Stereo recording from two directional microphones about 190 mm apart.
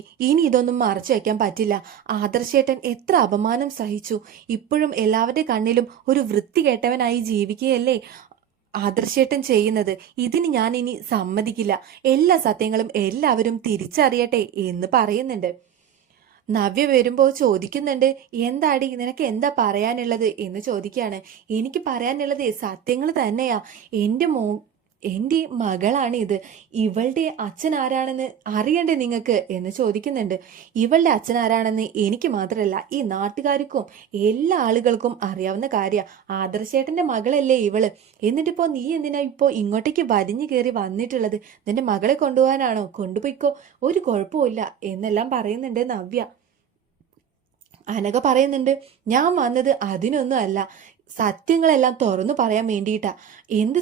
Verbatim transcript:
ഇനി ഇതൊന്നും മറച്ചു വയ്ക്കാൻ പറ്റില്ല. ആദർശേട്ടൻ എത്ര അപമാനം സഹിച്ചു. ഇപ്പോഴും എല്ലാവരുടെ കണ്ണിലും ഒരു വൃത്തികെട്ടവനായി ജീവിക്കുകയല്ലേ ആദർശേട്ടൻ ചെയ്യുന്നത്. ഇതിന് ഞാൻ ഇനി സമ്മതിക്കില്ല. എല്ലാ സത്യങ്ങളും എല്ലാവരും തിരിച്ചറിയട്ടെ എന്ന് പറയുന്നുണ്ട്. നവ്യ വരുമ്പോൾ ചോദിക്കുന്നുണ്ട്, എന്താടി നിനക്ക് എന്താ പറയാനുള്ളത് എന്ന് ചോദിക്കുകയാണ്. എനിക്ക് പറയാനുള്ളത് സത്യങ്ങൾ തന്നെയാ. എൻ്റെ മോ എൻ്റെ മകളാണ് ഇത്. ഇവളുടെ അച്ഛൻ ആരാണെന്ന് അറിയണ്ടേ നിങ്ങൾക്ക് എന്ന് ചോദിക്കുന്നുണ്ട്. ഇവളുടെ അച്ഛൻ ആരാണെന്ന് എനിക്ക് മാത്രമല്ല ഈ നാട്ടുകാർക്കും എല്ലാ ആളുകൾക്കും അറിയാവുന്ന കാര്യ. ആദർശേട്ടന്റെ മകളല്ലേ ഇവള്. എന്നിട്ടിപ്പോ നീ എന്തിനാ ഇപ്പോ ഇങ്ങോട്ടേക്ക് വലിഞ്ഞു കയറി വന്നിട്ടുള്ളത്? നിന്റെ മകളെ കൊണ്ടുപോകാനാണോ? കൊണ്ടുപോയിക്കോ, ഒരു കുഴപ്പമില്ല എന്നെല്ലാം പറയുന്നുണ്ട് നവ്യ. അനഘ പറയുന്നുണ്ട്, ഞാൻ വന്നത് അതിനൊന്നും അല്ല, സത്യങ്ങളെല്ലാം തുറന്നു പറയാൻ വേണ്ടിയിട്ടാ. എന്ത്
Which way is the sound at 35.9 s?
45° right (ahead or behind).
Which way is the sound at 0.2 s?
50° right (ahead or behind).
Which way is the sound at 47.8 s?
40° right (ahead or behind).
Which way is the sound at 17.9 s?
50° right (ahead or behind).